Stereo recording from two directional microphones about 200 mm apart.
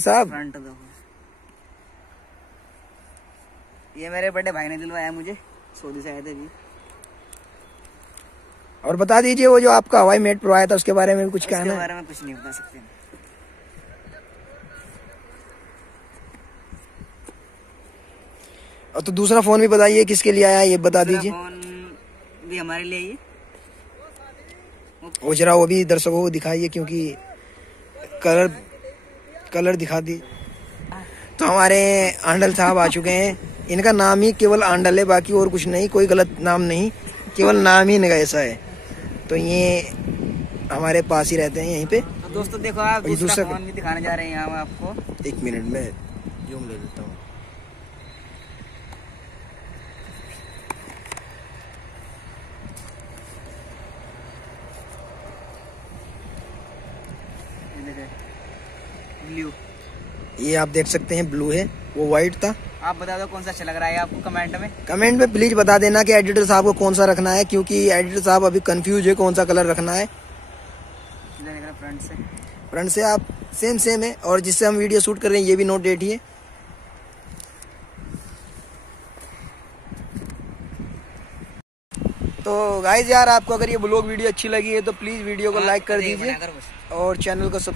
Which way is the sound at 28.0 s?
Centre (ahead or behind).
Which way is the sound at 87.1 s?
5° right (ahead or behind).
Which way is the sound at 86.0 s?
50° left (ahead or behind).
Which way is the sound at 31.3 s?
Centre (ahead or behind).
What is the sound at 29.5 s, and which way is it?
A man's voice, centre (ahead or behind).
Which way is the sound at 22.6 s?
Centre (ahead or behind).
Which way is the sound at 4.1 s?
10° left (ahead or behind).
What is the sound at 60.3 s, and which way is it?
Speech, centre (ahead or behind).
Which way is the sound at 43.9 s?
10° left (ahead or behind).